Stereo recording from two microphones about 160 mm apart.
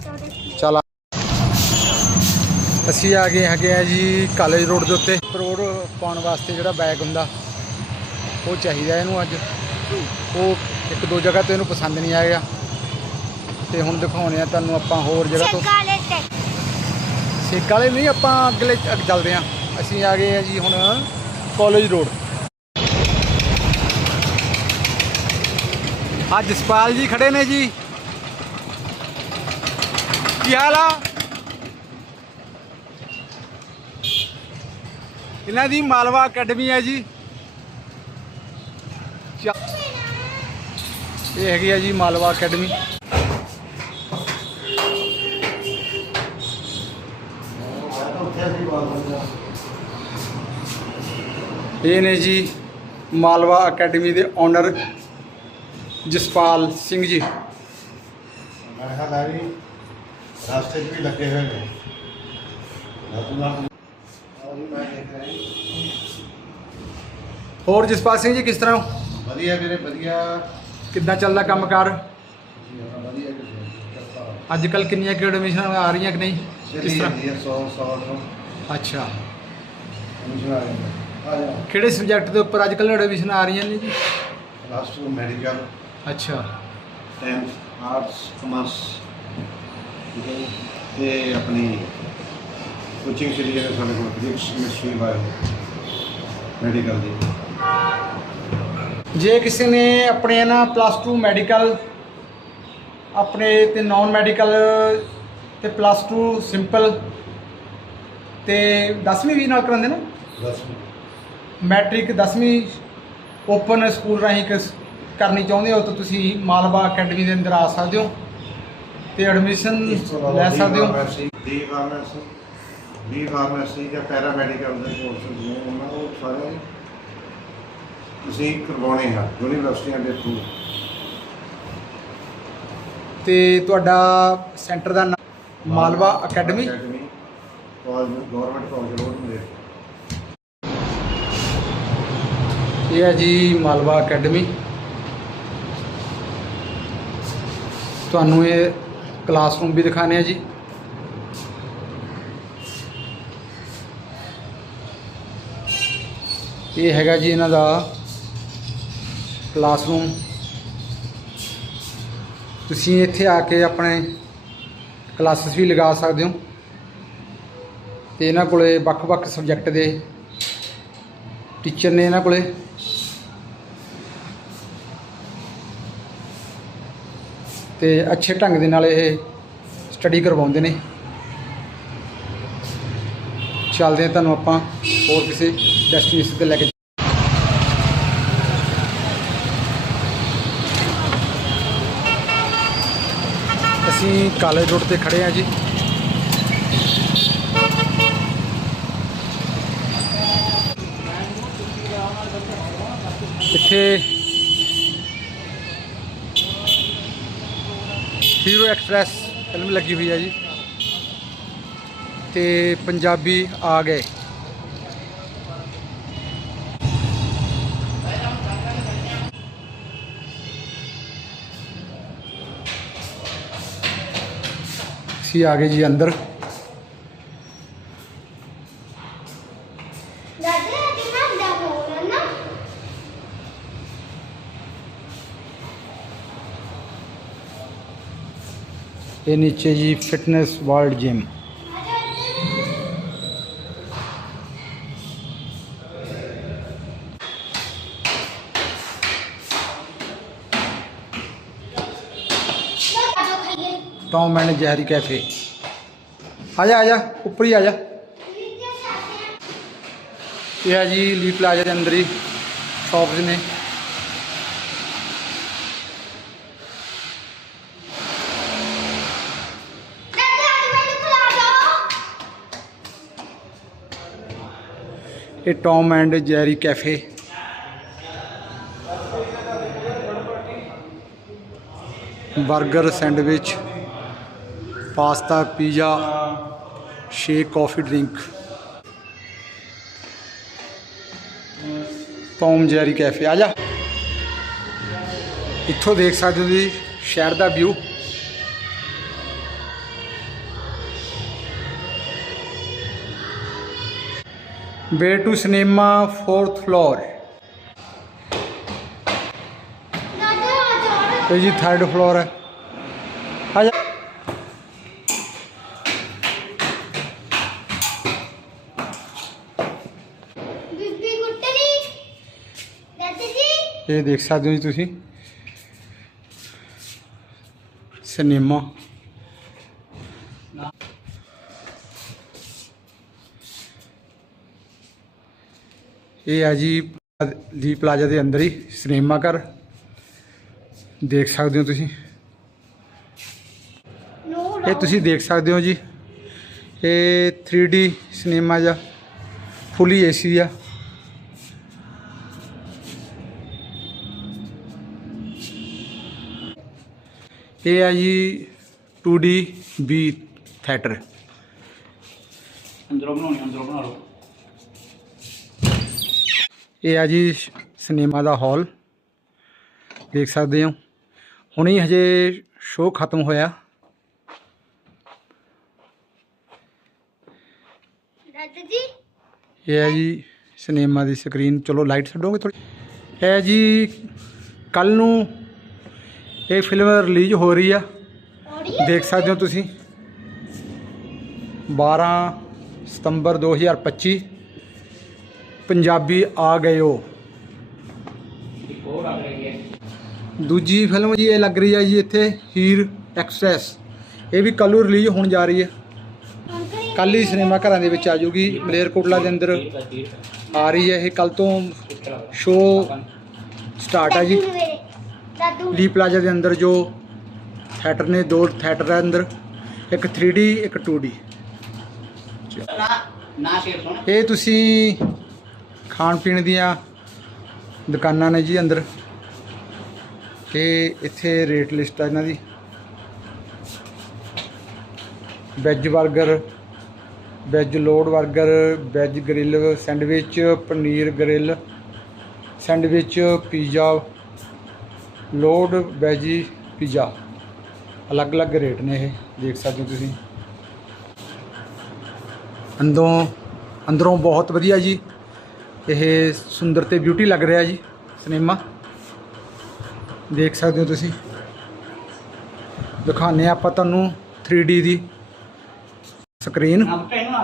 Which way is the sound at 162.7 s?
15° left (ahead or behind).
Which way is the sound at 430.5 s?
15° left (ahead or behind).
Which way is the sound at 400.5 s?
20° left (ahead or behind).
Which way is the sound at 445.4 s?
10° left (ahead or behind).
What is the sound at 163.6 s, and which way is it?
Speech, 15° left (ahead or behind).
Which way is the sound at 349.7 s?
20° left (ahead or behind).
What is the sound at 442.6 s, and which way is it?
Speech, 10° left (ahead or behind).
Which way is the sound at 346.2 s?
15° left (ahead or behind).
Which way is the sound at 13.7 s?
20° left (ahead or behind).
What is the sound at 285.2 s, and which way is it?
Speech, centre (ahead or behind).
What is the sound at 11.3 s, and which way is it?
Speech, 15° left (ahead or behind).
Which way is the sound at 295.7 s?
15° left (ahead or behind).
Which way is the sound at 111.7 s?
10° left (ahead or behind).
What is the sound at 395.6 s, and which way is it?
A man's voice, 10° left (ahead or behind).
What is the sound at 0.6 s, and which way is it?
Speech, 15° left (ahead or behind).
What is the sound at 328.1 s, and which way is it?
Speech, centre (ahead or behind).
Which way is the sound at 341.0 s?
10° left (ahead or behind).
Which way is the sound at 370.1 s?
10° left (ahead or behind).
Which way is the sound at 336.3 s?
5° left (ahead or behind).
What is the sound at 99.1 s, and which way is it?
A man's voice, 5° left (ahead or behind).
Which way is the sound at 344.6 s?
10° left (ahead or behind).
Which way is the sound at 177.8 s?
10° left (ahead or behind).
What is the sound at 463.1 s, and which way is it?
Speech, 15° left (ahead or behind).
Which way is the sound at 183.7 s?
10° left (ahead or behind).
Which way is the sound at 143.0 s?
5° left (ahead or behind).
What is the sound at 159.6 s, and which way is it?
Speech, 10° left (ahead or behind).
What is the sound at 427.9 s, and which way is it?
Speech, 15° left (ahead or behind).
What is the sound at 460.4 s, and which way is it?
Speech, 15° left (ahead or behind).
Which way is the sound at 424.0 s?
20° left (ahead or behind).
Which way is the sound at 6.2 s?
10° left (ahead or behind).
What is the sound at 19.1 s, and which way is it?
Speech, 20° left (ahead or behind).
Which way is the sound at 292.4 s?
5° left (ahead or behind).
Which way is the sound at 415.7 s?
10° left (ahead or behind).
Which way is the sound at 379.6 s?
5° left (ahead or behind).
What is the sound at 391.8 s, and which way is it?
A man's voice, 10° left (ahead or behind).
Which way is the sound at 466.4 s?
15° left (ahead or behind).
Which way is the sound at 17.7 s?
25° left (ahead or behind).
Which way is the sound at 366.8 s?
10° left (ahead or behind).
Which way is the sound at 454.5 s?
25° left (ahead or behind).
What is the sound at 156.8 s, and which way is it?
Speech, 10° left (ahead or behind).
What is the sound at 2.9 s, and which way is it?
Speech, 15° left (ahead or behind).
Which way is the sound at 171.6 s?
10° left (ahead or behind).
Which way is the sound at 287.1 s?
Centre (ahead or behind).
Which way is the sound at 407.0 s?
5° left (ahead or behind).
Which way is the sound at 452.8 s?
15° left (ahead or behind).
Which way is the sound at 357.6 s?
5° left (ahead or behind).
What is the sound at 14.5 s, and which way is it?
Speech, 5° left (ahead or behind).